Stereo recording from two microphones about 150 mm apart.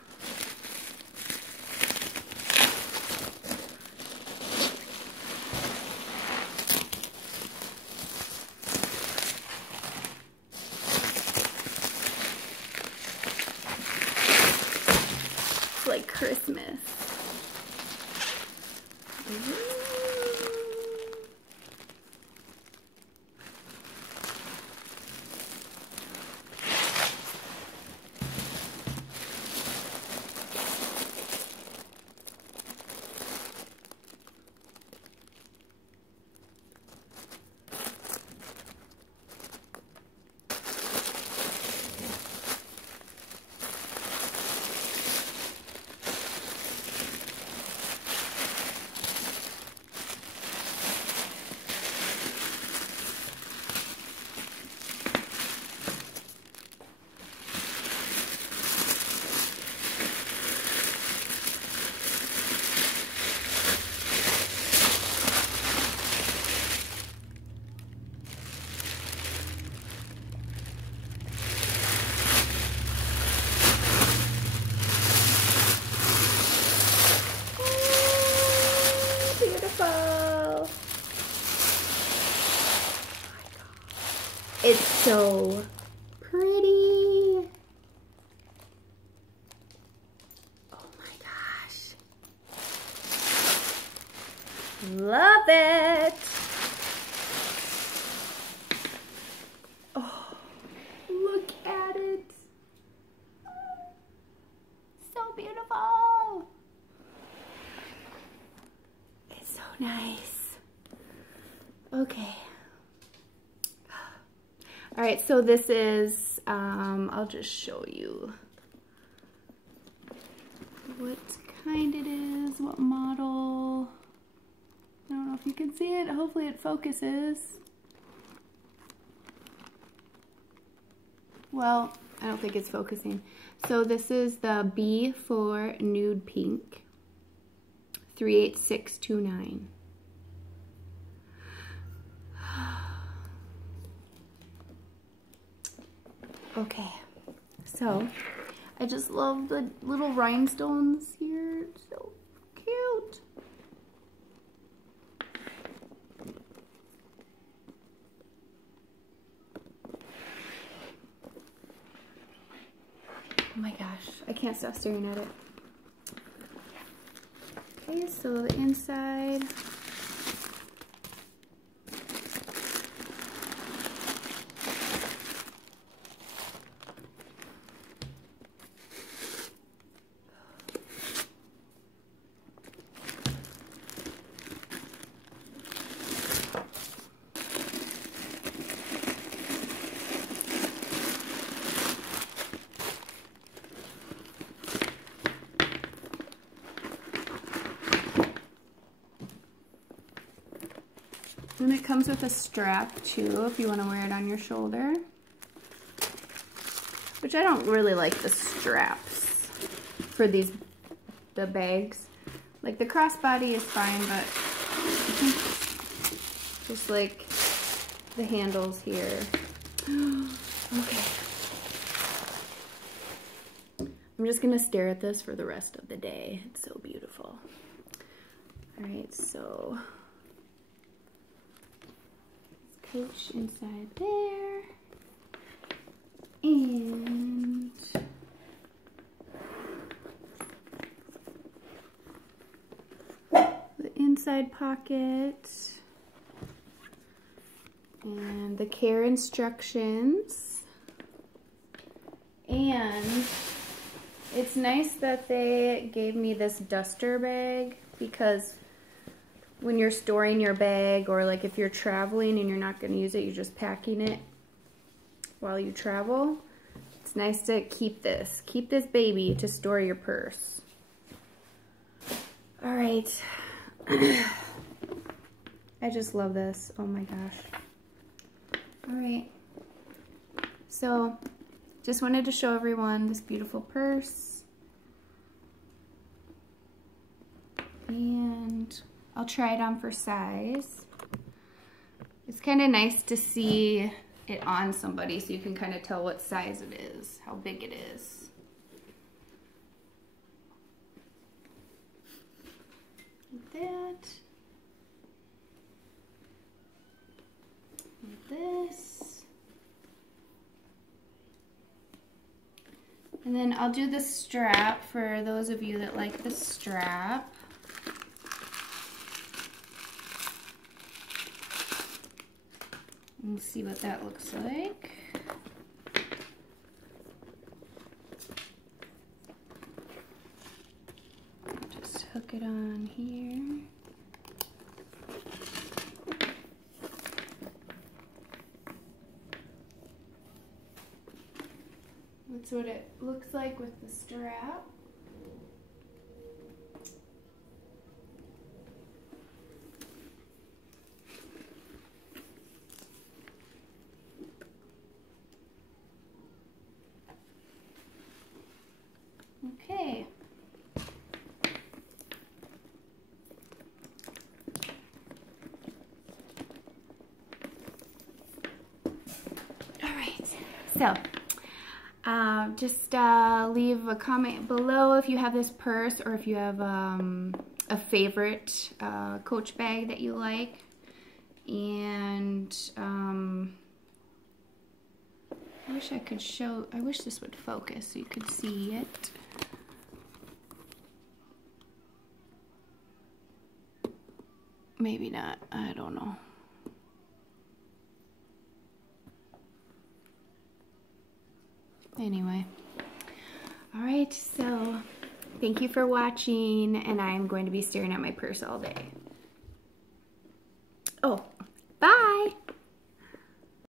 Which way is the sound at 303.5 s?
5° right (ahead or behind).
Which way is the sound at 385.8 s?
Centre (ahead or behind).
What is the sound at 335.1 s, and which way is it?
Crumpling, 10° left (ahead or behind).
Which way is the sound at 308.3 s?
5° right (ahead or behind).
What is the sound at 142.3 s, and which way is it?
Gasp, 10° right (ahead or behind).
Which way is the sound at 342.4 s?
5° right (ahead or behind).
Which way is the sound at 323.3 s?
Centre (ahead or behind).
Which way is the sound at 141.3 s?
10° right (ahead or behind).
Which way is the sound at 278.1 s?
20° right (ahead or behind).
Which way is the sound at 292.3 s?
5° right (ahead or behind).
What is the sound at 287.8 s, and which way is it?
A woman's voice, 20° right (ahead or behind).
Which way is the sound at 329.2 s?
5° right (ahead or behind).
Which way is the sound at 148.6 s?
15° right (ahead or behind).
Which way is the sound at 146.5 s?
15° right (ahead or behind).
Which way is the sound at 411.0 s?
10° right (ahead or behind).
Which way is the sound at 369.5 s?
Centre (ahead or behind).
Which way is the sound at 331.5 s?
5° right (ahead or behind).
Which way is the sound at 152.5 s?
20° right (ahead or behind).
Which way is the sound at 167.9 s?
20° right (ahead or behind).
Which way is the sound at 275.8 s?
15° right (ahead or behind).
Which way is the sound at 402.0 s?
Centre (ahead or behind).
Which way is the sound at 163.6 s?
10° right (ahead or behind).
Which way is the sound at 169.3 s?
5° left (ahead or behind).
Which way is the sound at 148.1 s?
5° left (ahead or behind).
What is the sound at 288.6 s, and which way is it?
A woman's voice, centre (ahead or behind).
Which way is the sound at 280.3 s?
20° right (ahead or behind).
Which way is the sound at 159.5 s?
15° right (ahead or behind).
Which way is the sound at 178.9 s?
Centre (ahead or behind).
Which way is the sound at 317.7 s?
5° right (ahead or behind).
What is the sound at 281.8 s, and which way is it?
A woman's voice, 20° right (ahead or behind).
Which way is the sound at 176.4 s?
30° right (ahead or behind).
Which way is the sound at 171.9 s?
15° left (ahead or behind).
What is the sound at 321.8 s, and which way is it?
Crumpling, centre (ahead or behind).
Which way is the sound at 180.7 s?
10° left (ahead or behind).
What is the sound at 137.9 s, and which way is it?
Speech, 10° right (ahead or behind).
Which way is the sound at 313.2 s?
5° right (ahead or behind).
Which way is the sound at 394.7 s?
Centre (ahead or behind).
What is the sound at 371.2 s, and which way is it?
Speech, 10° right (ahead or behind).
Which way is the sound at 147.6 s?
15° right (ahead or behind).